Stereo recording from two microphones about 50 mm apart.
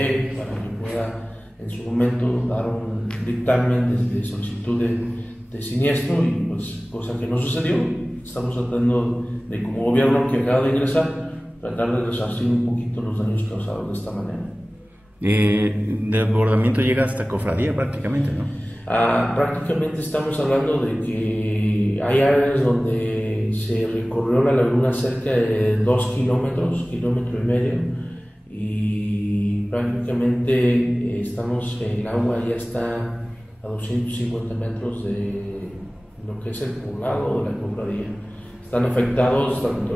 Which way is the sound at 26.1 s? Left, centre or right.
Centre.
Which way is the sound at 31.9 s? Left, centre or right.
Left.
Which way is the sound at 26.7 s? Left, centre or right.
Left.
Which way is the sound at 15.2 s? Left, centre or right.
Right.